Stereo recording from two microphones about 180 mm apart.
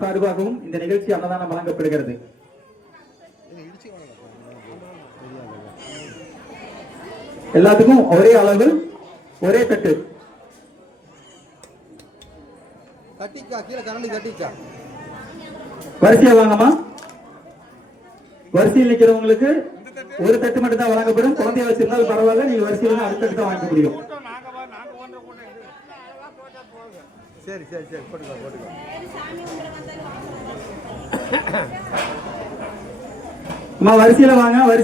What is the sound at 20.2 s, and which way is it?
A man's voice, centre (ahead or behind).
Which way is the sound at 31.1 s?
25° left (ahead or behind).